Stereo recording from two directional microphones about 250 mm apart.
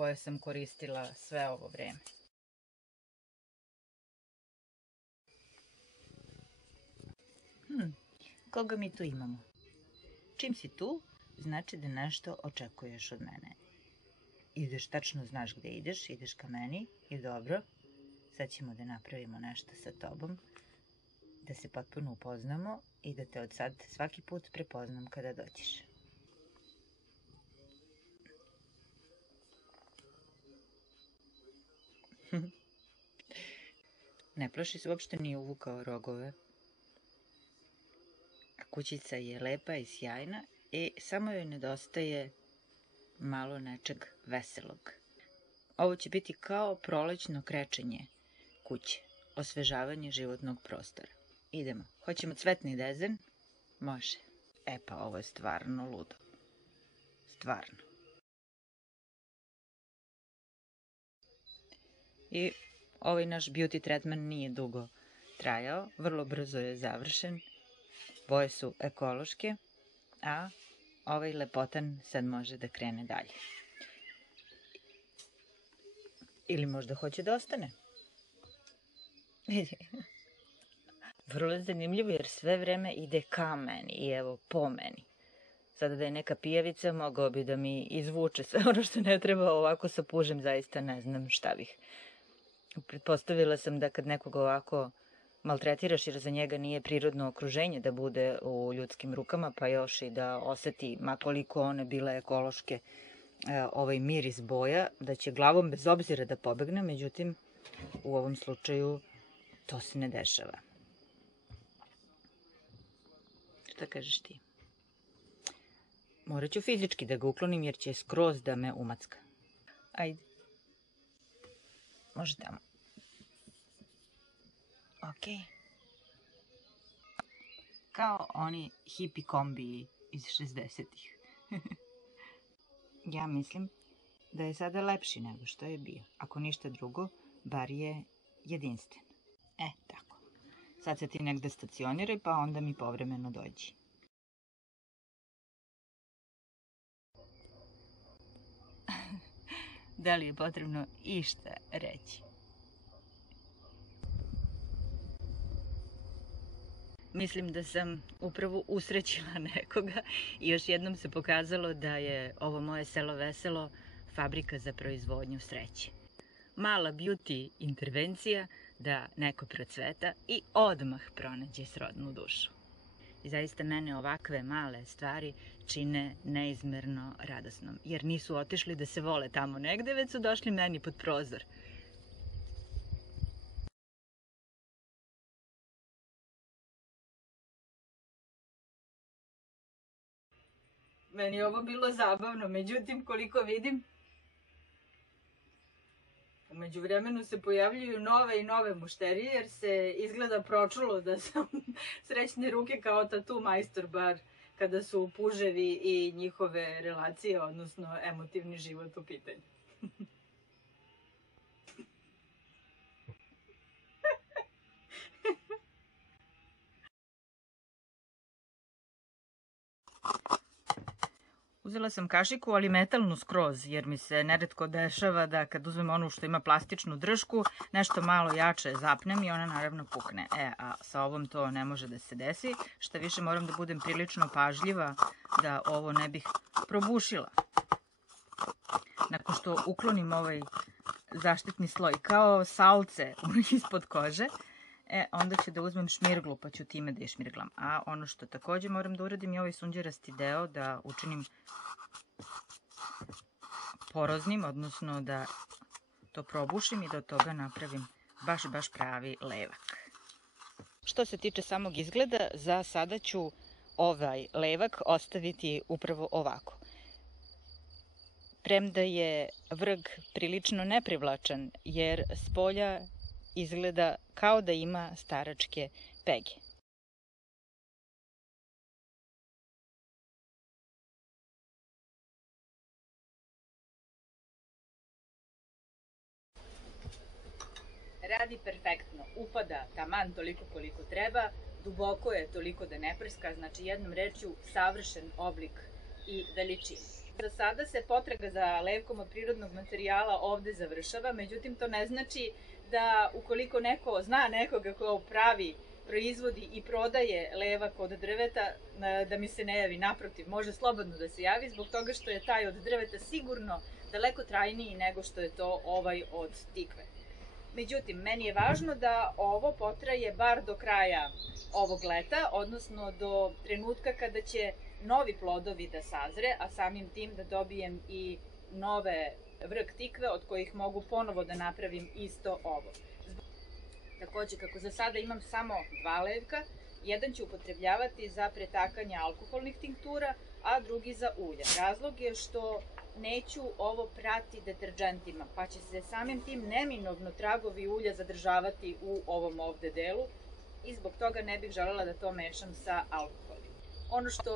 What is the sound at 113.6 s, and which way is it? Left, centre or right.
Speech, centre.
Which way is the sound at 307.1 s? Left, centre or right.
Centre.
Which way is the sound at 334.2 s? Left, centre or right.
Centre.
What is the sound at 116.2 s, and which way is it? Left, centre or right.
Speech, centre.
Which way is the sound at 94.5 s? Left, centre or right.
Centre.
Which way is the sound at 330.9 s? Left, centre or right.
Centre.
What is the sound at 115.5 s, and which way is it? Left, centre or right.
Cricket, centre.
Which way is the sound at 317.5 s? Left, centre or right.
Centre.